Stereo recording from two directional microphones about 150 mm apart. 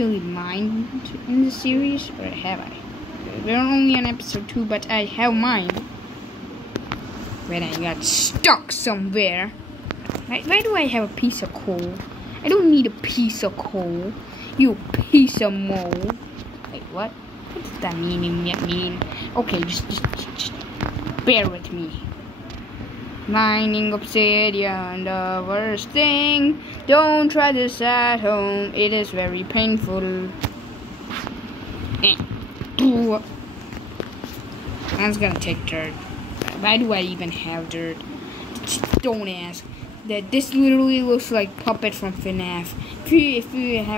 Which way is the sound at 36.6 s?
20° left (ahead or behind).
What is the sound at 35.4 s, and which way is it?
A woman's voice, 5° left (ahead or behind).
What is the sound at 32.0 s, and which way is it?
Speech, 15° left (ahead or behind).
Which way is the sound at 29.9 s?
30° left (ahead or behind).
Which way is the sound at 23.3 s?
35° left (ahead or behind).